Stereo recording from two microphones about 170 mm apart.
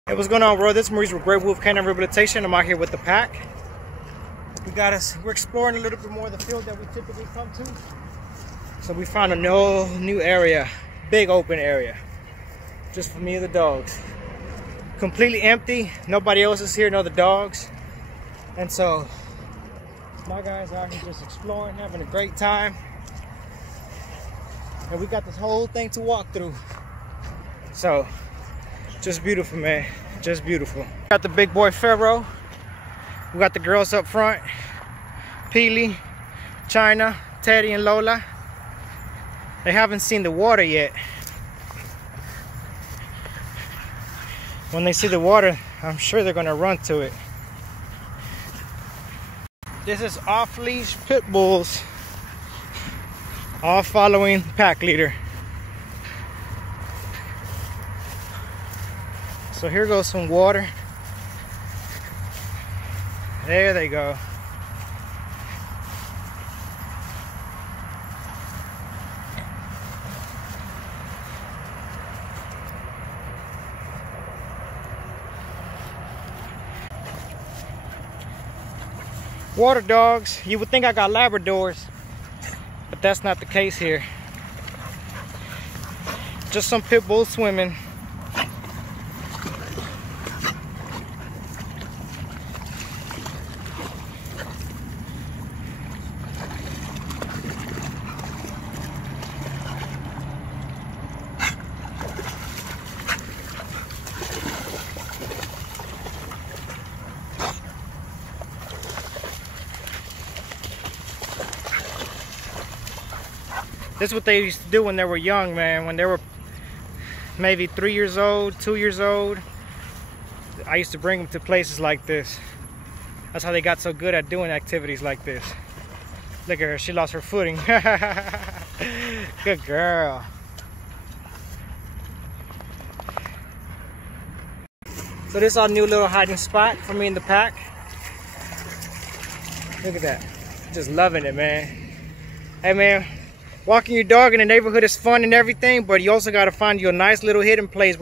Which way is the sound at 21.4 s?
35° right (ahead or behind).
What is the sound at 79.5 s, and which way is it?
Speech, 10° left (ahead or behind).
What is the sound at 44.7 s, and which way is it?
Speech, 15° left (ahead or behind).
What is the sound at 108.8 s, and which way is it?
Pigeon, 25° right (ahead or behind).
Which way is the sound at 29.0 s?
Centre (ahead or behind).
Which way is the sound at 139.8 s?
20° right (ahead or behind).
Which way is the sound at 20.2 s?
35° right (ahead or behind).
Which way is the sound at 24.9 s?
25° right (ahead or behind).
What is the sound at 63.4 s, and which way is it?
Speech, 10° left (ahead or behind).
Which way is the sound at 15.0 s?
5° right (ahead or behind).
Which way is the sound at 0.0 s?
Centre (ahead or behind).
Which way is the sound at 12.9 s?
10° right (ahead or behind).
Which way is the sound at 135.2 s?
15° right (ahead or behind).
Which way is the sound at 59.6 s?
25° left (ahead or behind).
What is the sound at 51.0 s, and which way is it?
Speech, 30° left (ahead or behind).